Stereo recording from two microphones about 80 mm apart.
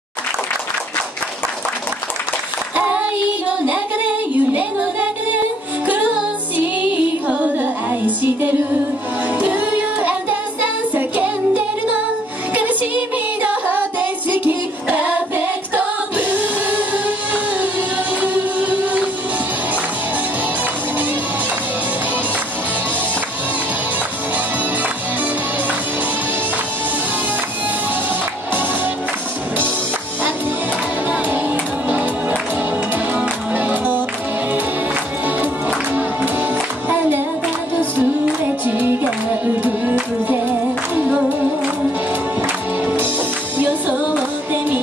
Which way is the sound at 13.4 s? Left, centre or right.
Right.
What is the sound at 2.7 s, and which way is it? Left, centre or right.
Female singing, centre.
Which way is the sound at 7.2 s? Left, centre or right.
Centre.